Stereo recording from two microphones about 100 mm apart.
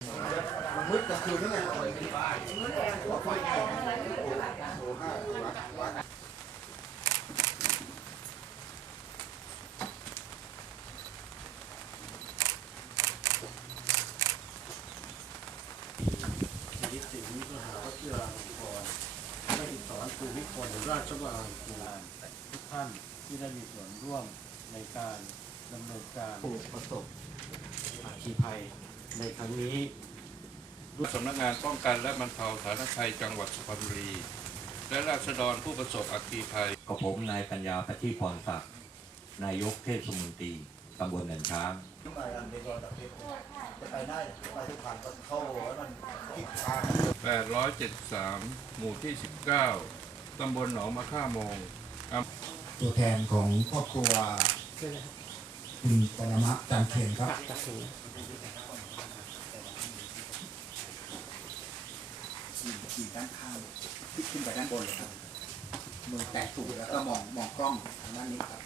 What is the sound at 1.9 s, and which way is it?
Speech, 25° left (ahead or behind).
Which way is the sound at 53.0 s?
20° left (ahead or behind).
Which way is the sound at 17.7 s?
10° left (ahead or behind).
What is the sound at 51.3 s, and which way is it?
Speech, 20° left (ahead or behind).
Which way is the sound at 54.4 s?
55° right (ahead or behind).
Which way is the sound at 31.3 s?
10° left (ahead or behind).